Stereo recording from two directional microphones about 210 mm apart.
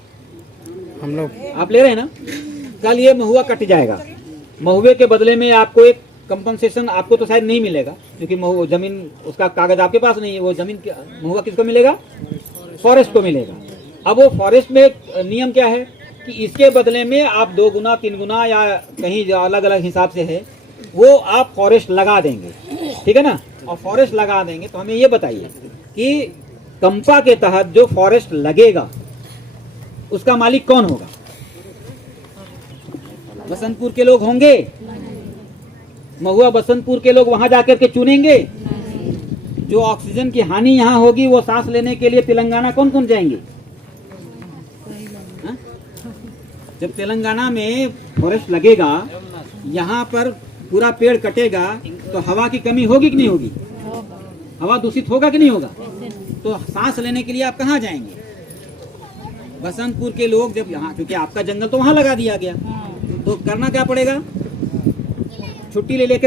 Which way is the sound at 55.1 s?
50° left (ahead or behind).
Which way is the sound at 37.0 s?
40° left (ahead or behind).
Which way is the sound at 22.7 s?
25° right (ahead or behind).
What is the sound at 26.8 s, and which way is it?
A man's voice, 35° left (ahead or behind).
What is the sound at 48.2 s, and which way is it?
Speech, 35° left (ahead or behind).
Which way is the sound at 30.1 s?
35° left (ahead or behind).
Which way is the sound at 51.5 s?
50° left (ahead or behind).